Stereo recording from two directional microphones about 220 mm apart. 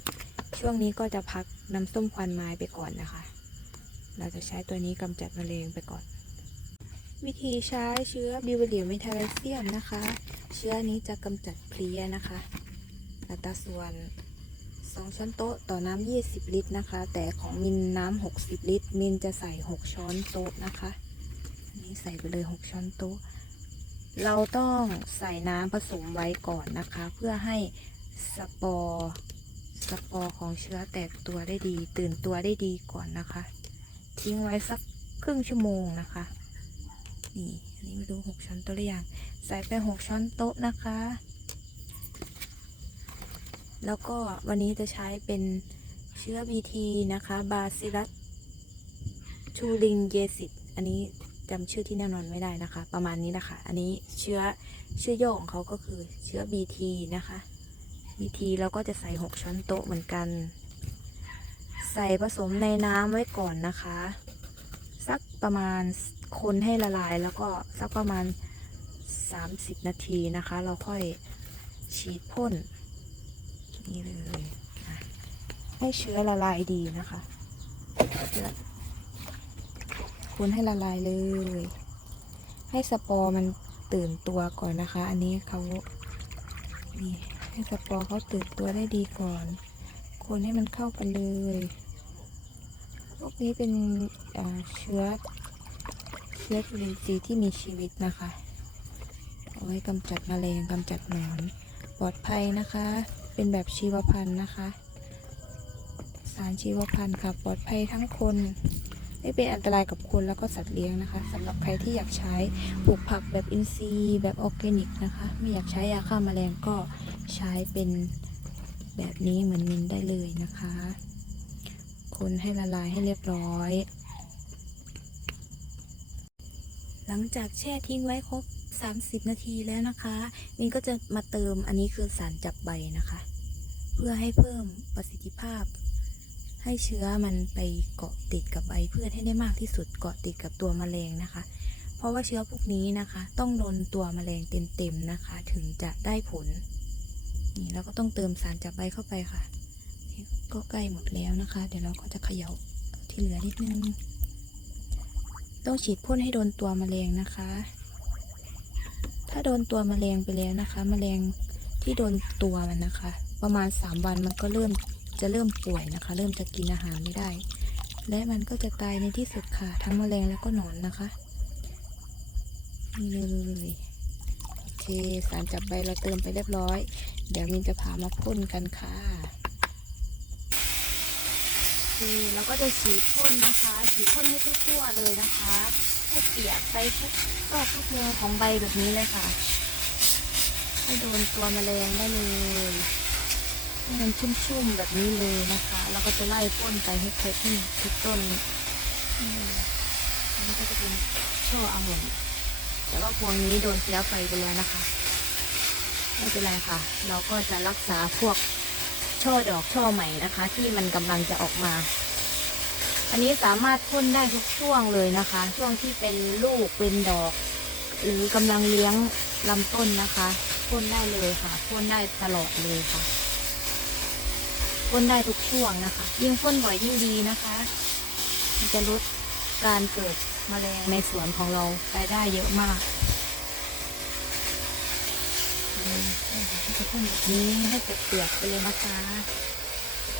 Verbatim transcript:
ช่วงนี้ก็จะพักน้ำส้มควันไม้ไปก่อนนะคะเราจะใช้ตัวนี้กำจัดแมลงไปก่อนวิธีใช้เชื้อบิวเรียมเมทาไรเซียมนะคะเชื้อนี้จะกำจัดเพลี้ยนะคะอัตราส่วนสองช้อนโต๊ะต่อน้ำยี่สิบลิตรนะคะแต่ของมินน้ำหกสิบลิตรมินจะใส่หกช้อนโต๊ะนะคะอันนี้ใส่ไปเลยหกช้อนโต๊ะเราต้องใส่น้ำผสมไว้ก่อนนะคะเพื่อให้สปอร์สปอร์ของเชื้อแตกตัวได้ดีตื่นตัวได้ดีก่อนนะคะทิ้งไว้สักครึ่งชั่วโมงนะคะนี่อันนี้มาดูหกช้อนโต๊ะหรือยังใส่ไปหกช้อนโต๊ะนะคะแล้วก็วันนี้จะใช้เป็นเชื้อ บี ที นะคะบาซิลัสทูริงเยซิสอันนี้จำชื่อที่แน่นอนไม่ได้นะคะประมาณนี้นะคะอันนี้เชื้อชื่อย่อของเขาก็คือเชื้อ บี ที นะคะ บี ที เราก็จะใส่หกช้อนโต๊ะเหมือนกันใส่ผสมในน้ำไว้ก่อนนะคะสักประมาณคนให้ละลายแล้วก็สักประมาณสามสิบนาทีนะคะเราค่อยฉีดพ่นนี่เลยให้เชื้อละลายดีนะคะคนให้ละลายเลยให้สปอร์มันตื่นตัวก่อนนะคะอันนี้เขานี่ให้สปอร์เขาตื่นตัวได้ดีก่อนคนให้มันเข้ากันเลยพวกนี้เป็นเชื้อเชื้อจุลินทรีย์ที่มีชีวิตนะคะเอาไว้กำจัดแมลงกำจัดหนอนปลอดภัยนะคะเป็นแบบชีวพันธุ์นะคะสารชีวพันธุ์ค่ะปลอดภัยทั้งคนไม่เป็นอันตรายกับคนแล้วก็สัตว์เลี้ยงนะคะสำหรับใครที่อยากใช้ปลูกผักแบบอินทรีย์แบบออร์แกนิกนะคะไม่อยากใช้ยาฆ่าแมลงก็ใช้เป็นแบบนี้เหมือนมินได้เลยนะคะคนให้ละลายให้เรียบร้อยหลังจากแช่ทิ้งไว้ครบสามสิบนาทีแล้วนะคะมินก็จะมาเติมอันนี้คือสารจับใบนะคะเพื่อให้เพิ่มประสิทธิภาพให้เชื้อมันไปเกาะติดกับใบพืชให้ได้มากที่สุดเกาะติดกับตัวแมลงนะคะเพราะว่าเชื้อพวกนี้นะคะต้องโดนตัวแมลงเต็มๆนะคะถึงจะได้ผลนี่เราก็ต้องเติมสารจับใบเข้าไปค่ะนี่ก็ใกล้หมดแล้วนะคะเดี๋ยวเราก็จะเขย่าที่เหลือนิดนึงต้องฉีดพ่นให้โดนตัวแมลงนะคะถ้าโดนตัวแมลงไปแล้วนะคะแมลงที่โดนตัวมันนะคะประมาณสามวันมันก็เริ่มจะเริ่มป่วยนะคะเริ่มจะกินอาหารไม่ได้และมันก็จะตายในที่สุดค่ะทั้งแมลงแล้วก็หนอนนะคะนี่เลยโอเคสารจับใบเราเติมไปเรียบร้อยเดี๋ยวมินจะพามาพ่นกันค่ะคือเราก็จะฉีดพ่นนะคะฉีดพ่นให้ทั่วๆเลยนะคะให้เปียกไปทุกซอกทุกมุมของใบแบบนี้เลยค่ะให้โดนตัวแมลงได้เลยให้มันชุ่มๆแบบนี้เลยนะคะแล้วก็จะไล่พ่นไปให้ครบทุกต้นอันนี้ก็จะเป็นช่อองุ่นแต่ว่าพวงนี้โดนเสียไฟไปแล้วนะคะไม่เป็นไรค่ะเราก็จะรักษาพวกช่อดอกช่อใหม่นะคะที่มันกำลังจะออกมาอันนี้สามารถพ่นได้ทุกช่วงเลยนะคะช่วงที่เป็นลูกเป็นดอกหรือกำลังเลี้ยงลำต้นนะคะพ่นได้เลยค่ะพ่นได้ตลอดเลยค่ะพ่นได้ทุกช่วงนะคะยิ่งพ่นบ่อยยิ่งดีนะคะมันจะลดการเกิดแมลงในสวนของเราไปได้เยอะมากจะพ่นแบบนี้ให้เปียกๆไปเลยนะคะ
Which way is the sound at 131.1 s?
10° left (ahead or behind).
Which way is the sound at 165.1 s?
20° left (ahead or behind).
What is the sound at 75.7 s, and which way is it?
Speech, 20° left (ahead or behind).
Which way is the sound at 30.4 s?
10° left (ahead or behind).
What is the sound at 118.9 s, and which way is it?
Speech, 20° left (ahead or behind).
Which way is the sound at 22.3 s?
10° left (ahead or behind).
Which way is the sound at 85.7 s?
5° left (ahead or behind).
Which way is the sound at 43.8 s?
5° left (ahead or behind).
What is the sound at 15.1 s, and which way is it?
Speech, 15° left (ahead or behind).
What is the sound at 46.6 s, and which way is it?
Speech, 10° left (ahead or behind).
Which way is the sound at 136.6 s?
15° left (ahead or behind).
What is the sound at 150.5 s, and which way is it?
Speech, 20° left (ahead or behind).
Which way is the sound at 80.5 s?
20° left (ahead or behind).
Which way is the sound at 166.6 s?
5° left (ahead or behind).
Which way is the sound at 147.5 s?
20° left (ahead or behind).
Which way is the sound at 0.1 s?
5° left (ahead or behind).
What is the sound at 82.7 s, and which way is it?
Speech, 20° left (ahead or behind).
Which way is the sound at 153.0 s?
20° left (ahead or behind).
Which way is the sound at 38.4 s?
5° right (ahead or behind).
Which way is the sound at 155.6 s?
20° left (ahead or behind).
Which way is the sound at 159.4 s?
25° left (ahead or behind).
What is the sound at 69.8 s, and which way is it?
Speech, centre (ahead or behind).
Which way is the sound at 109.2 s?
25° left (ahead or behind).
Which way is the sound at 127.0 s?
10° left (ahead or behind).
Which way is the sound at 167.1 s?
20° left (ahead or behind).